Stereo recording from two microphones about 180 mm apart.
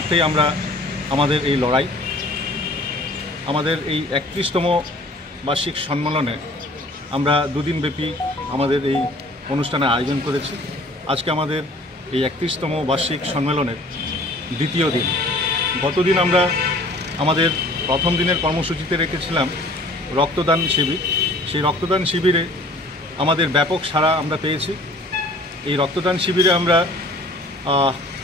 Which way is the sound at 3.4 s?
30° right (ahead or behind).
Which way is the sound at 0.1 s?
30° right (ahead or behind).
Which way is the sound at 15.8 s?
35° right (ahead or behind).